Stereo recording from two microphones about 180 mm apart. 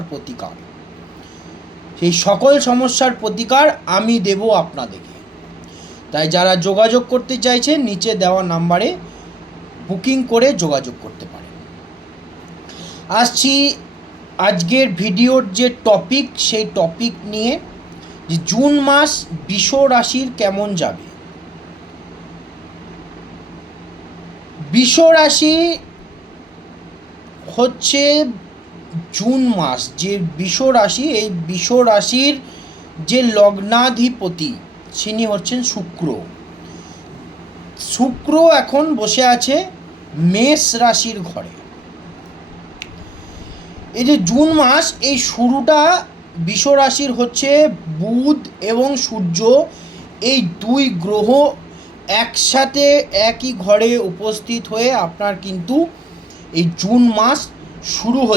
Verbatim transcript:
প্রতিকার, সেই সকল সমস্যার প্রতিকার আমি দেব আপনাদেরকে। তাই যারা যোগাযোগ করতে চাইছেন নিচে দেওয়া নাম্বারে বুকিং করে যোগাযোগ করতে পারেন। আসছি আজকের ভিডিওর যে টপিক, সেই টপিক নিয়ে যে জুন মাস বৃষ রাশির কেমন যাবে। বৃষ রাশি হচ্ছে জুন মাস যে বৃষ রাশি, এই বৃষ রাশির যে লগ্নাধিপতি তিনি হচ্ছেন শুক্র। শুক্র এখন বসে আছে মেষ রাশির ঘরে। এই যে জুন মাস, এই শুরুটা বৃষ রাশির হচ্ছে বুধ এবং সূর্য, এই দুই গ্রহ একসাথে একই ঘরে উপস্থিত হয়ে আপনার কিন্তু এই জুন মাস শুরু হচ্ছে।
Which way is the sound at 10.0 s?
20° left (ahead or behind).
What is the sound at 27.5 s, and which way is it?
Speech, 25° left (ahead or behind).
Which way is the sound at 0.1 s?
20° left (ahead or behind).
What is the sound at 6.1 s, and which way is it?
Speech, 20° left (ahead or behind).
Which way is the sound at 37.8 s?
25° left (ahead or behind).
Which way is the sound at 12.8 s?
20° left (ahead or behind).